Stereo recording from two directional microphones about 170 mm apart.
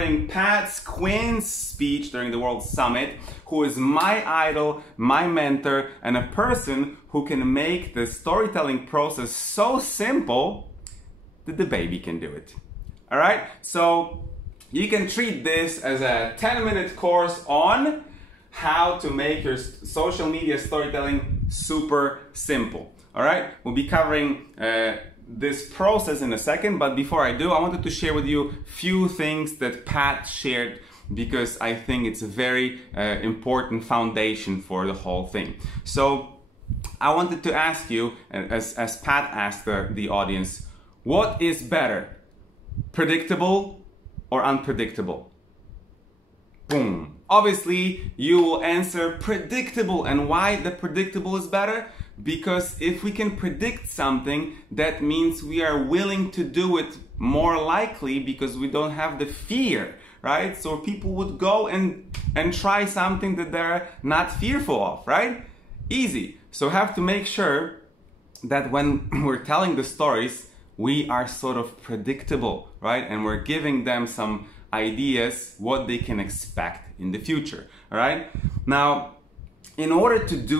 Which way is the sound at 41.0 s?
5° left (ahead or behind).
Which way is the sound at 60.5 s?
Centre (ahead or behind).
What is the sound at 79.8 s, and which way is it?
Speech, 10° left (ahead or behind).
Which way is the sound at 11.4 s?
5° left (ahead or behind).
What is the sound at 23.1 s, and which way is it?
Speech, centre (ahead or behind).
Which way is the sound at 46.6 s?
5° left (ahead or behind).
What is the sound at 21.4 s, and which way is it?
Speech, 20° left (ahead or behind).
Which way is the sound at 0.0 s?
Centre (ahead or behind).